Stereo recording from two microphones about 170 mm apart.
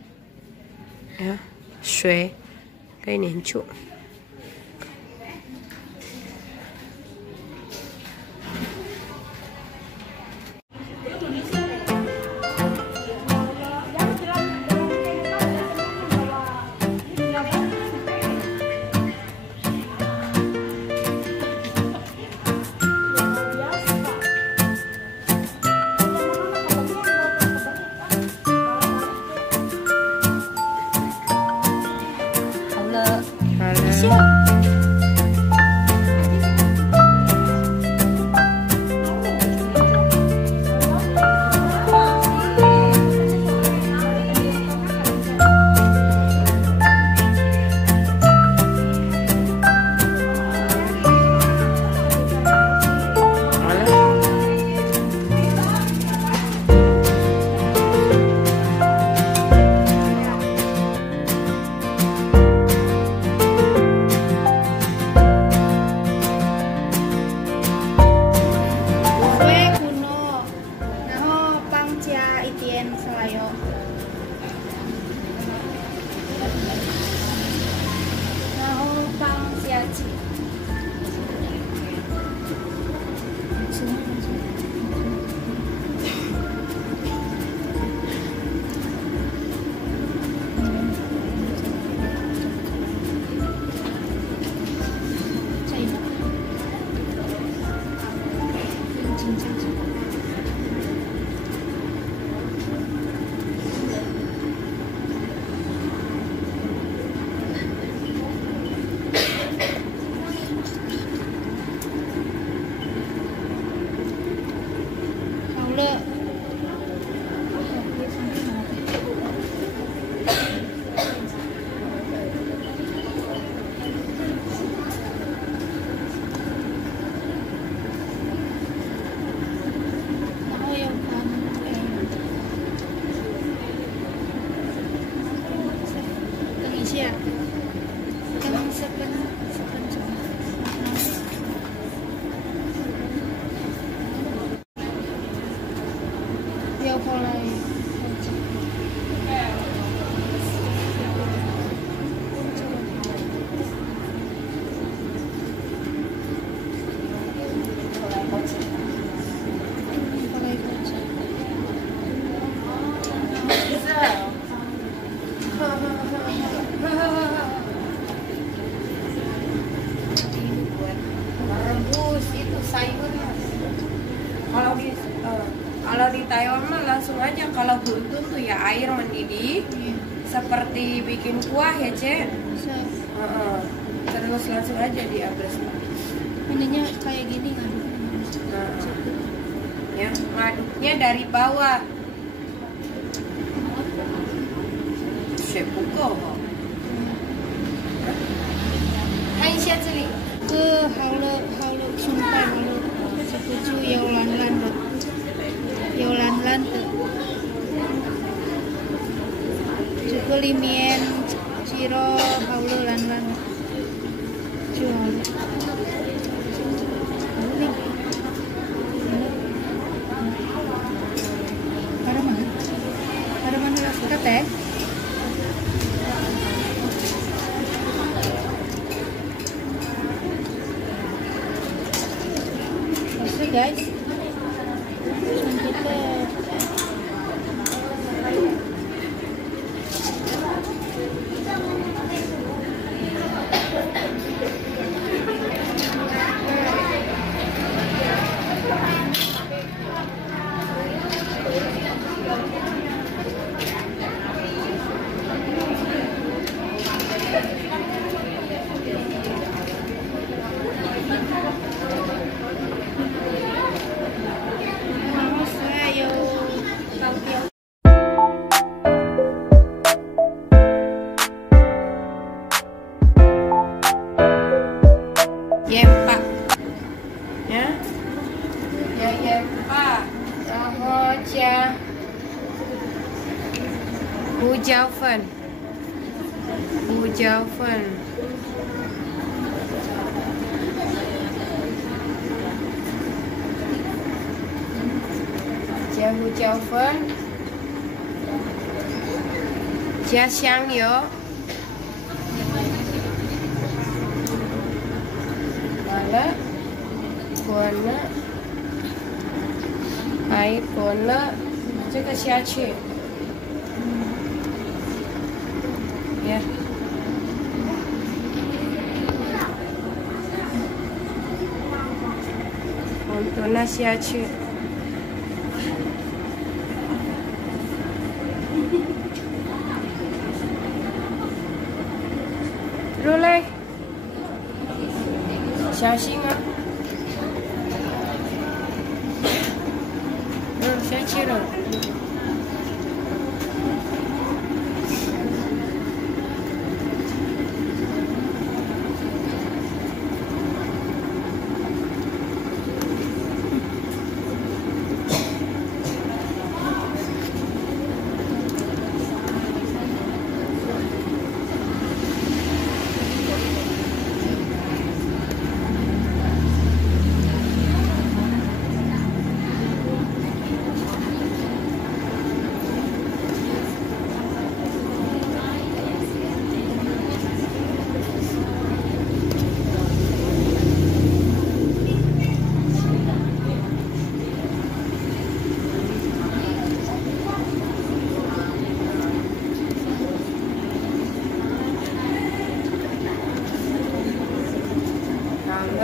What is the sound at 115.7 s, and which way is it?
Vehicle, 55° right (ahead or behind).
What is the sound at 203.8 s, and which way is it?
A woman's voice, 55° right (ahead or behind).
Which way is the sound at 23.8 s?
Centre (ahead or behind).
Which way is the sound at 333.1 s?
5° left (ahead or behind).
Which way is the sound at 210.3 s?
60° right (ahead or behind).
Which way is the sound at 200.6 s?
55° right (ahead or behind).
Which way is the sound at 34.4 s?
Centre (ahead or behind).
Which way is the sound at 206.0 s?
50° right (ahead or behind).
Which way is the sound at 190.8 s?
60° left (ahead or behind).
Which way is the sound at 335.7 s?
25° left (ahead or behind).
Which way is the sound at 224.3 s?
60° right (ahead or behind).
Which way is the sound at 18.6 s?
Centre (ahead or behind).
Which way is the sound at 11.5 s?
Centre (ahead or behind).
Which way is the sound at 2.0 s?
20° left (ahead or behind).